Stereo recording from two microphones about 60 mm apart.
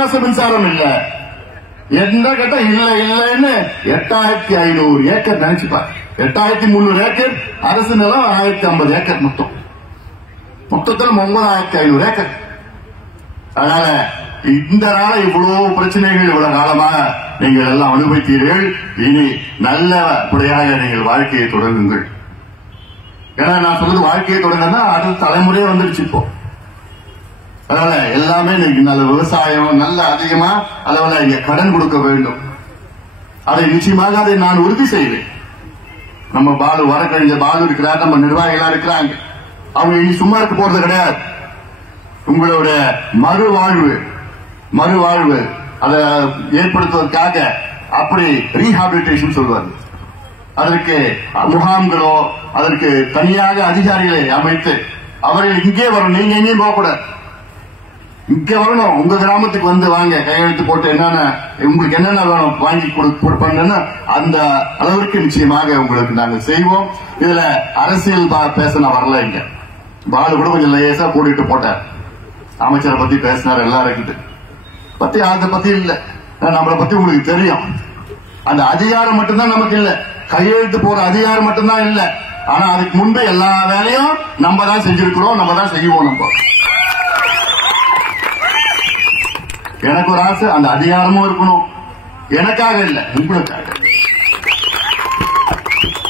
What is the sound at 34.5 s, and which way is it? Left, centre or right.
A man's voice, left.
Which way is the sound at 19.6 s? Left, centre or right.
Left.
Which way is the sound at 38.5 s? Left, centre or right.
Left.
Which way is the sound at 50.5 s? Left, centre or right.
Left.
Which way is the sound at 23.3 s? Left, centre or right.
Left.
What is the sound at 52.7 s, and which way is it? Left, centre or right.
A man's voice, left.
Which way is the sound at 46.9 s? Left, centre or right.
Left.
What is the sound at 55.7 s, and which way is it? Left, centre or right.
A man's voice, left.